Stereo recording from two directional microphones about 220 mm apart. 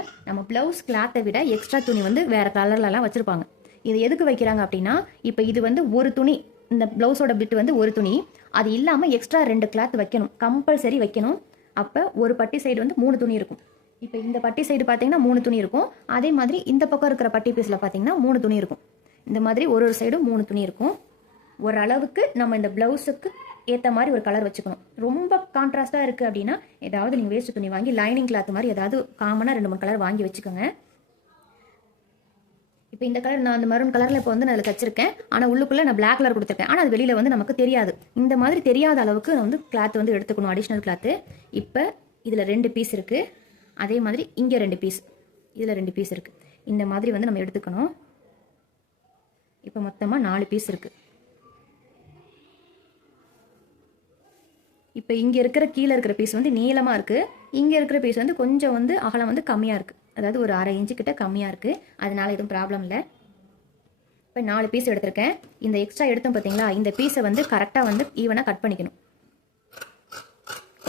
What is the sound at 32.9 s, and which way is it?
A woman's voice, 45° left (ahead or behind).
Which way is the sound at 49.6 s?
45° left (ahead or behind).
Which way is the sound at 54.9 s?
45° left (ahead or behind).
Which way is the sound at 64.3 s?
45° left (ahead or behind).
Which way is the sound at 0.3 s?
50° left (ahead or behind).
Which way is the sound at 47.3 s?
45° left (ahead or behind).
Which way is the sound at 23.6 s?
45° left (ahead or behind).